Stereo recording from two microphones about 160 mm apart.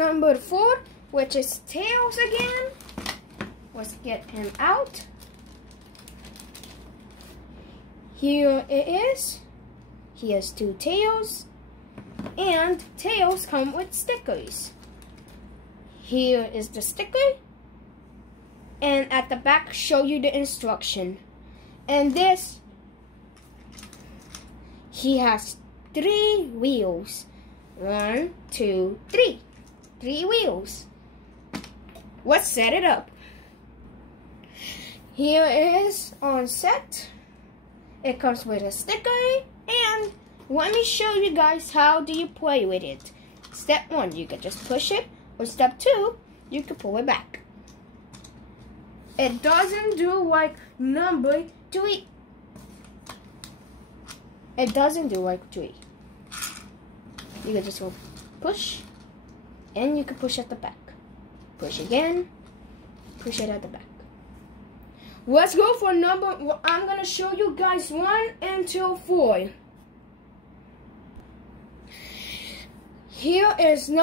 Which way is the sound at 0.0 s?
55° left (ahead or behind).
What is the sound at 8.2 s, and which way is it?
A woman's voice, 55° left (ahead or behind).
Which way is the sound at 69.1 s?
65° left (ahead or behind).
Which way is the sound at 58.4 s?
50° left (ahead or behind).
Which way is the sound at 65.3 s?
70° left (ahead or behind).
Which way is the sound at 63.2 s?
55° left (ahead or behind).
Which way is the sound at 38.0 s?
65° left (ahead or behind).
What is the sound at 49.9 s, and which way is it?
A woman's voice, 90° left.